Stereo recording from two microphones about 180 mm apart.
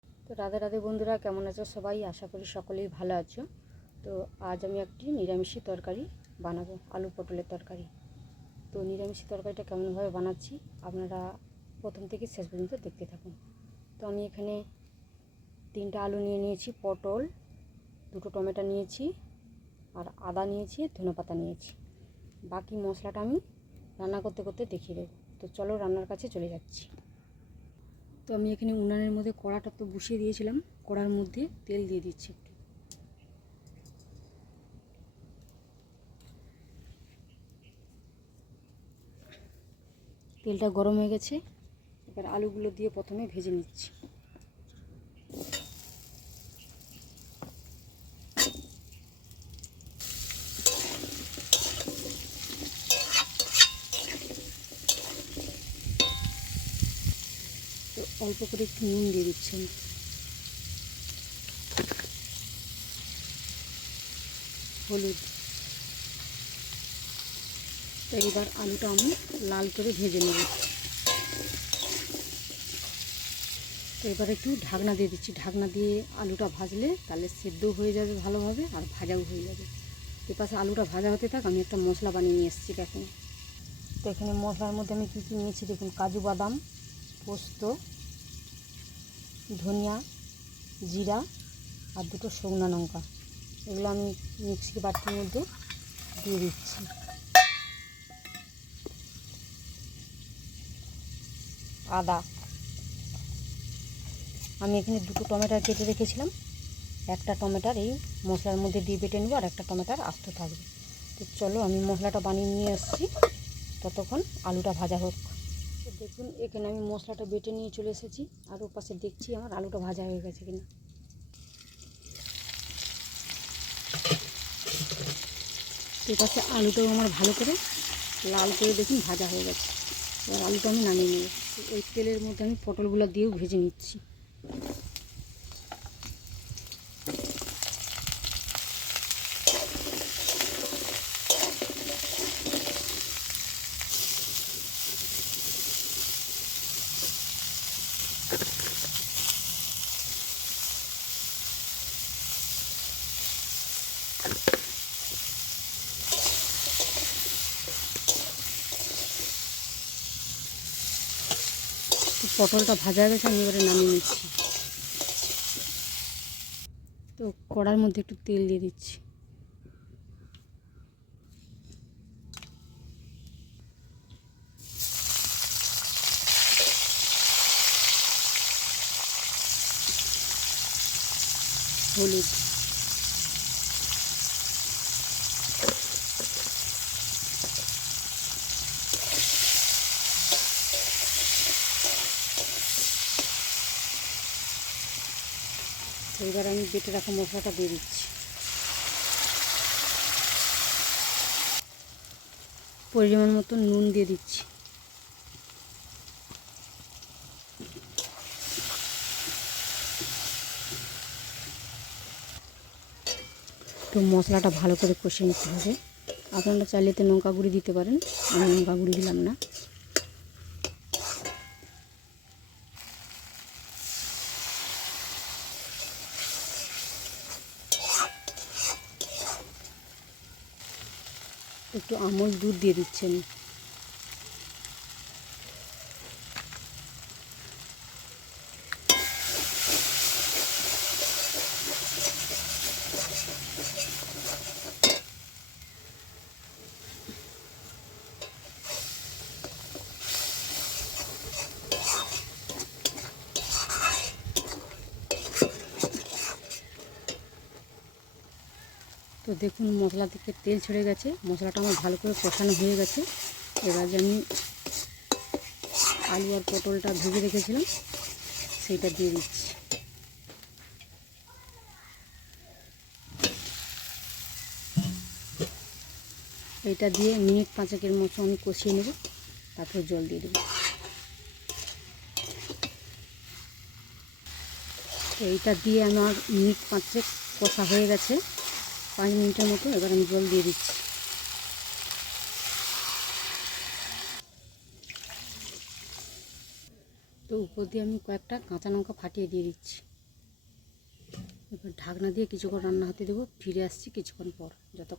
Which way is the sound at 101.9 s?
5° right (ahead or behind).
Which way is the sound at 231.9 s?
45° left (ahead or behind).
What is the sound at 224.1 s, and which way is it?
Steam, 15° left (ahead or behind).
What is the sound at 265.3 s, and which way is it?
Stir, 20° left (ahead or behind).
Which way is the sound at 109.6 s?
10° right (ahead or behind).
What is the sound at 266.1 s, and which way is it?
Speech, 55° left (ahead or behind).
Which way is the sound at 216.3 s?
50° left (ahead or behind).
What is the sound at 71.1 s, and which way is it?
Stir, 25° left (ahead or behind).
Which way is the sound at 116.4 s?
15° right (ahead or behind).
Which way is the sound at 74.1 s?
60° left (ahead or behind).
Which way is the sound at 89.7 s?
25° right (ahead or behind).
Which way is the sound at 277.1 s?
60° left (ahead or behind).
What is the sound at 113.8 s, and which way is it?
Speech, 5° right (ahead or behind).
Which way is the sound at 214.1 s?
50° left (ahead or behind).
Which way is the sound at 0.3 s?
10° right (ahead or behind).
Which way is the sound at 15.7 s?
10° right (ahead or behind).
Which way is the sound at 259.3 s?
60° left (ahead or behind).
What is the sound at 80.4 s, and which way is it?
Speech, 55° left (ahead or behind).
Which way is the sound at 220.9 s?
15° left (ahead or behind).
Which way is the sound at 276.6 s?
55° left (ahead or behind).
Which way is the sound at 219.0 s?
60° left (ahead or behind).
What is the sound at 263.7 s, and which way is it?
Speech, 60° left (ahead or behind).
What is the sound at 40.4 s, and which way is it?
Speech, 35° left (ahead or behind).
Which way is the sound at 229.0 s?
10° left (ahead or behind).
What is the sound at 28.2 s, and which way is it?
Speech, 60° left (ahead or behind).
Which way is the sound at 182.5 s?
15° left (ahead or behind).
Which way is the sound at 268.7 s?
50° left (ahead or behind).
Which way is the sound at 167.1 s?
55° left (ahead or behind).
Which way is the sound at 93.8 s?
20° right (ahead or behind).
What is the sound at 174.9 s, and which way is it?
Frying, 15° left (ahead or behind).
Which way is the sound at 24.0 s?
5° right (ahead or behind).